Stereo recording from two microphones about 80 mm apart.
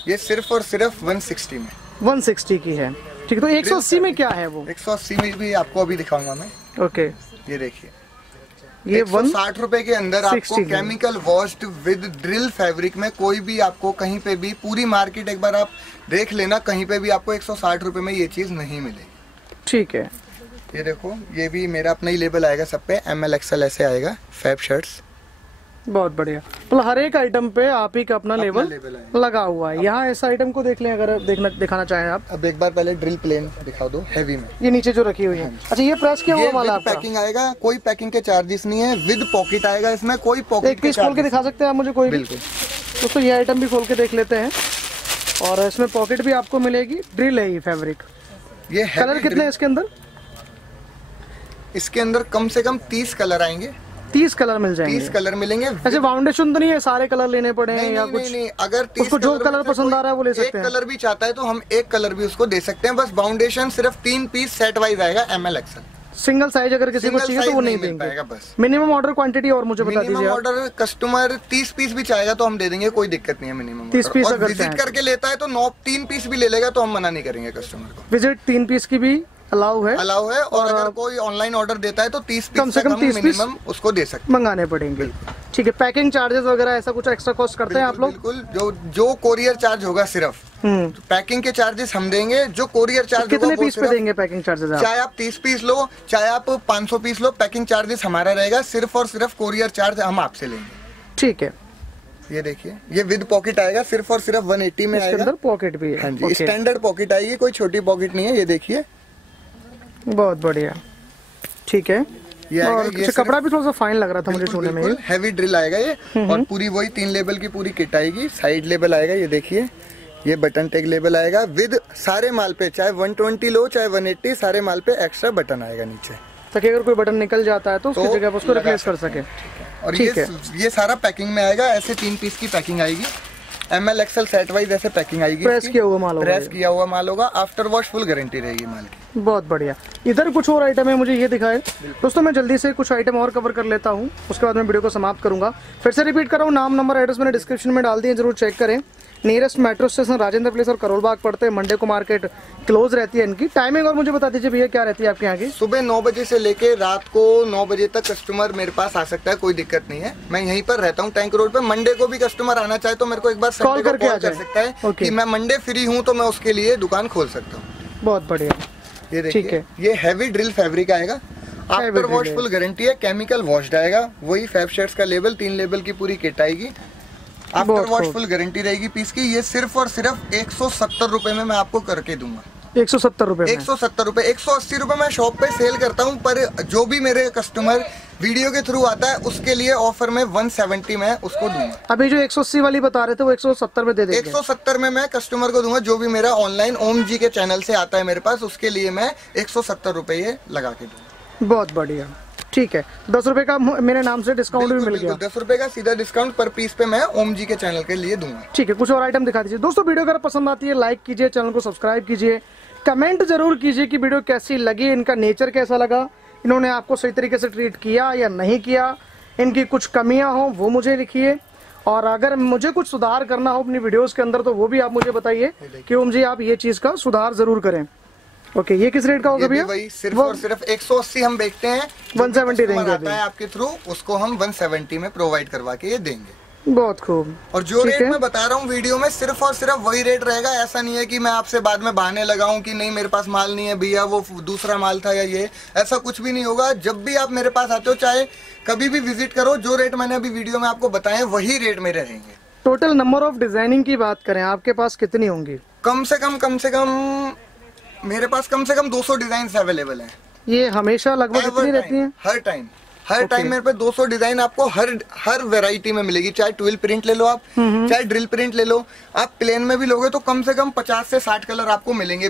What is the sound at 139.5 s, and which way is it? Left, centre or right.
Speech, centre.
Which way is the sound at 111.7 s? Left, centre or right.
Centre.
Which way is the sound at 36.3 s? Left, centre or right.
Centre.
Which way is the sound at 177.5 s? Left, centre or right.
Centre.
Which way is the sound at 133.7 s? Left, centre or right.
Centre.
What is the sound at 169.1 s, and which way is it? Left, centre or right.
Speech, centre.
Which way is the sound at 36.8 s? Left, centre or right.
Left.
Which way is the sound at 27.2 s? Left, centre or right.
Right.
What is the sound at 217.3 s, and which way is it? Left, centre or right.
A woman's voice, centre.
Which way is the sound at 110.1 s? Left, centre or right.
Centre.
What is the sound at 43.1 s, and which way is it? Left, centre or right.
Speech, centre.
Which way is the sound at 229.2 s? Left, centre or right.
Centre.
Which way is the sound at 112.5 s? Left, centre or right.
Centre.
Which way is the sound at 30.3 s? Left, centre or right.
Right.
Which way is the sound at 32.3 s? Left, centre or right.
Right.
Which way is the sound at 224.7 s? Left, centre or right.
Right.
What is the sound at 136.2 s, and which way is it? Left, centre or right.
Speech, right.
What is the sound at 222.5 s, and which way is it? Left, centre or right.
A woman's voice, right.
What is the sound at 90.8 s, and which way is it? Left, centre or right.
Speech, centre.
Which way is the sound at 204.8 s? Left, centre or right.
Centre.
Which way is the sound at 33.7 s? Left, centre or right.
Right.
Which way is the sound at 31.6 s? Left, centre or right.
Centre.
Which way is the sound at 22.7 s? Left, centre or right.
Centre.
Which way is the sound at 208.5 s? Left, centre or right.
Centre.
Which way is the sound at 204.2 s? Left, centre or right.
Right.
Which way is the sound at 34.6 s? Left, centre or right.
Centre.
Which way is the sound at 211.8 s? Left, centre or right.
Right.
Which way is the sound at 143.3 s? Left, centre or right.
Centre.